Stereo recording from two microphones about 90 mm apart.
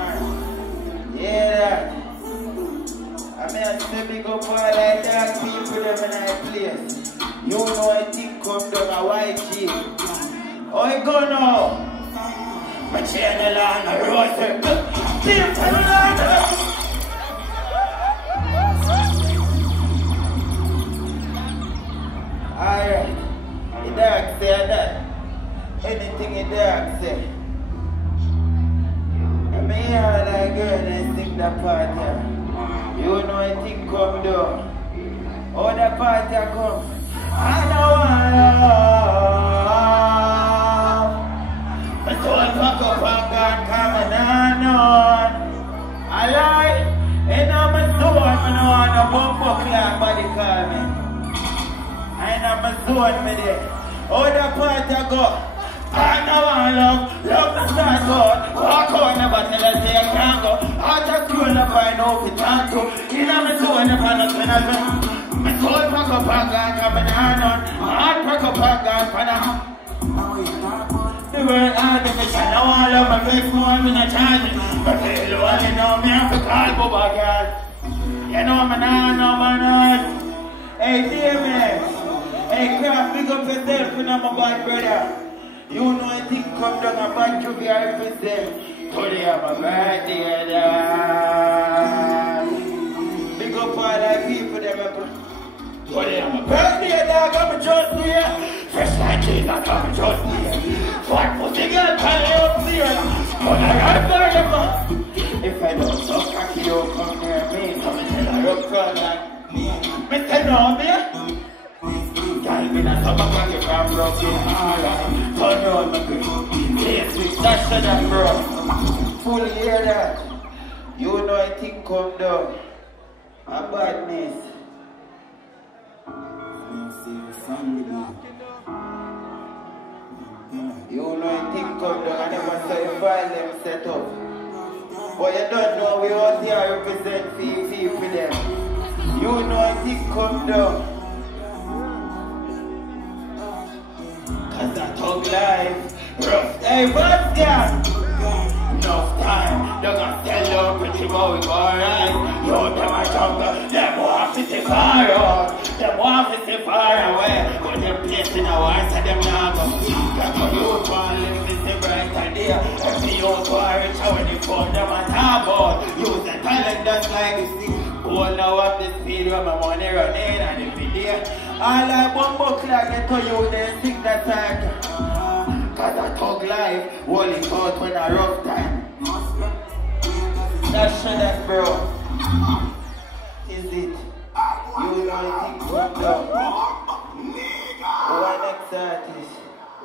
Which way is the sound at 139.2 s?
25° right (ahead or behind).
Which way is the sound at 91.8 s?
30° right (ahead or behind).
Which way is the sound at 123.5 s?
30° right (ahead or behind).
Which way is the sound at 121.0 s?
40° right (ahead or behind).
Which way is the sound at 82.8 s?
35° right (ahead or behind).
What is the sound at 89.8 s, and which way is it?
A man's voice, 20° right (ahead or behind).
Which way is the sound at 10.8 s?
20° right (ahead or behind).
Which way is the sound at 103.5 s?
20° right (ahead or behind).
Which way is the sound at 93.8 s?
35° right (ahead or behind).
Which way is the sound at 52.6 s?
20° right (ahead or behind).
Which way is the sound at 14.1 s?
30° right (ahead or behind).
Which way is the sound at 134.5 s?
35° right (ahead or behind).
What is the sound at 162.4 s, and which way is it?
Speech, 35° right (ahead or behind).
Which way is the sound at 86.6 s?
25° right (ahead or behind).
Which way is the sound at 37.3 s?
20° right (ahead or behind).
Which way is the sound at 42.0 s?
35° right (ahead or behind).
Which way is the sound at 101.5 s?
40° right (ahead or behind).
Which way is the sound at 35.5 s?
20° right (ahead or behind).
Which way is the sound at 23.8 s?
20° right (ahead or behind).